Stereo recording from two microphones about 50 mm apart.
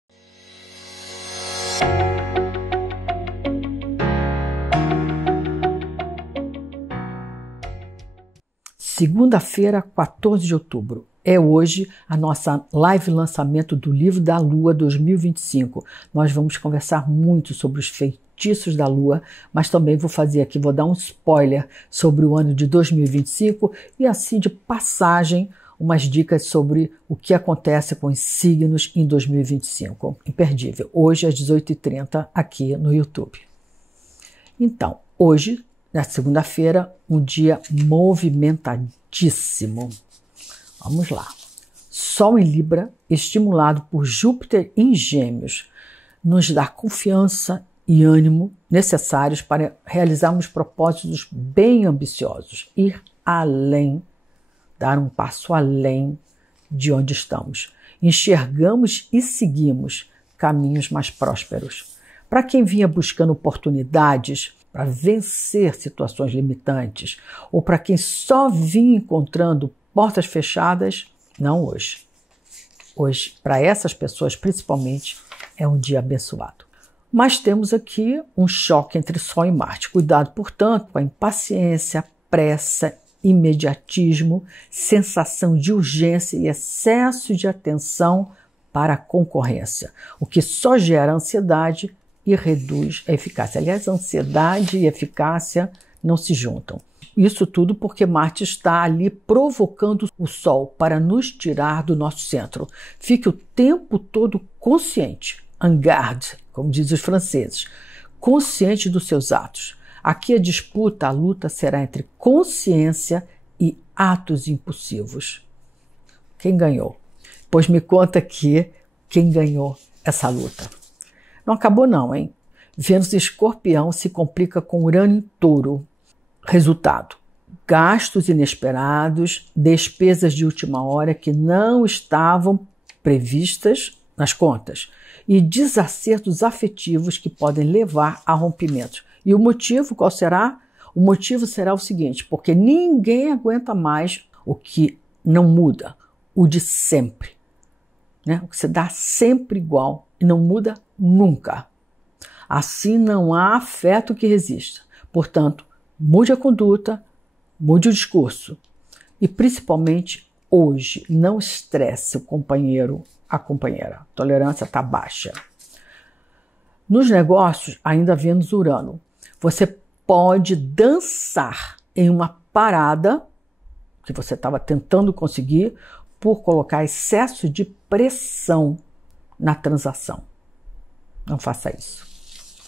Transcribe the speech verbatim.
Segunda-feira, quatorze de outubro. É hoje a nossa live lançamento do Livro da Lua dois mil e vinte e cinco. Nós vamos conversar muito sobre os feitiços da Lua, mas também vou fazer aqui, vou dar um spoiler sobre o ano de dois mil e vinte e cinco e assim de passagem umas dicas sobre o que acontece com os signos em dois mil e vinte e cinco. Imperdível. Hoje às dezoito e trinta aqui no YouTube. Então, hoje, na segunda-feira, um dia movimentadíssimo. Vamos lá. Sol em Libra, estimulado por Júpiter em Gêmeos, nos dá confiança e ânimo necessários para realizarmos propósitos bem ambiciosos, ir além, dar um passo além de onde estamos. Enxergamos e seguimos caminhos mais prósperos. Para quem vinha buscando oportunidades para vencer situações limitantes, ou para quem só vinha encontrando portas fechadas, não hoje. Hoje, para essas pessoas principalmente, é um dia abençoado. Mas temos aqui um choque entre Sol e Marte. Cuidado, portanto, com a impaciência, pressa, imediatismo, sensação de urgência e excesso de atenção para a concorrência, o que só gera ansiedade e reduz a eficácia. Aliás, ansiedade e eficácia não se juntam. Isso tudo porque Marte está ali provocando o Sol para nos tirar do nosso centro. Fique o tempo todo consciente, en garde, como dizem os franceses, consciente dos seus atos. Aqui a disputa, a luta será entre consciência e atos impulsivos. Quem ganhou? Pois me conta aqui quem ganhou essa luta. Não acabou não, hein? Vênus em Escorpião se complica com Urano em Touro. Resultado: gastos inesperados, despesas de última hora que não estavam previstas nas contas e desacertos afetivos que podem levar a rompimentos. E o motivo qual será? O motivo será o seguinte, porque ninguém aguenta mais o que não muda, o de sempre. Né? O que se dá sempre igual e não muda nunca. Assim não há afeto que resista. Portanto, mude a conduta, mude o discurso. E principalmente hoje, não estresse o companheiro, a companheira. A tolerância está baixa. Nos negócios, ainda vemos Urano. Você pode dançar em uma parada que você estava tentando conseguir por colocar excesso de pressão na transação. Não faça isso.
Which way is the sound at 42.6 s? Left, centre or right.
Right.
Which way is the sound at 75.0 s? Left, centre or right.
Centre.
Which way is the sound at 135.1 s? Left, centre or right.
Right.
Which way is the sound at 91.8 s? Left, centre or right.
Centre.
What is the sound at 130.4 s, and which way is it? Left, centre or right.
Speech, right.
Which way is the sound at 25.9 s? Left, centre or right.
Right.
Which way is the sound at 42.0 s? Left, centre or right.
Centre.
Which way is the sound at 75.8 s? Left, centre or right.
Right.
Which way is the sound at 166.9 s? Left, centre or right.
Right.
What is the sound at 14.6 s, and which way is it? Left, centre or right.
Speech, right.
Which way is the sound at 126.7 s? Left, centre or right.
Right.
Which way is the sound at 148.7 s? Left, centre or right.
Centre.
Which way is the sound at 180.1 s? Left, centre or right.
Right.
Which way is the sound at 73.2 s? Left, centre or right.
Right.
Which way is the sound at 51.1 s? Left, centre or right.
Right.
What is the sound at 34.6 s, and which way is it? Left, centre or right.
Speech, right.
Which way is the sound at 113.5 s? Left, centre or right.
Centre.